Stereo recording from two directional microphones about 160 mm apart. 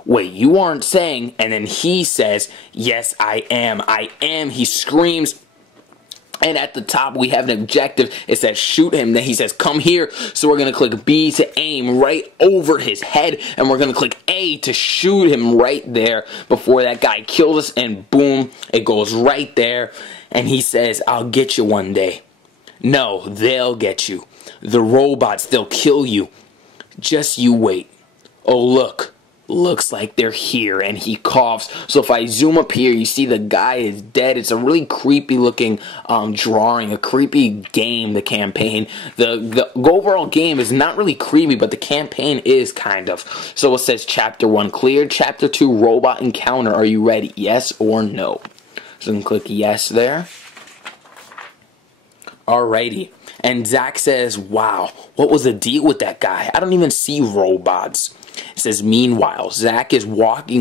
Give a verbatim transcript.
Wait, you aren't saying, and then he says, yes, I am, I am. He screams. And at the top, we have an objective. It says shoot him. Then he says come here. So we're going to click B to aim right over his head. And we're going to click A to shoot him right there before that guy kills us. And boom, it goes right there. And he says, I'll get you one day. No, they'll get you. The robots, they'll kill you. Just you wait. Oh, look. Looks like they're here, and he coughs. So if I zoom up here, you see the guy is dead. It's a really creepy looking um, drawing, a creepy game, the campaign. The, the overall game is not really creepy, but the campaign is kind of. So it says chapter one cleared, chapter two robot encounter. Are you ready? Yes or no? So I'm going to click yes there. Alrighty. And Zach says, wow, what was the deal with that guy? I don't even see robots. It says, meanwhile, Zach is walking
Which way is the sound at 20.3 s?
35° left (ahead or behind).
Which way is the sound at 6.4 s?
35° left (ahead or behind).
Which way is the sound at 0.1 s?
35° left (ahead or behind).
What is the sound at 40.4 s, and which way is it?
Speech, 35° left (ahead or behind).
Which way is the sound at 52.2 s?
40° left (ahead or behind).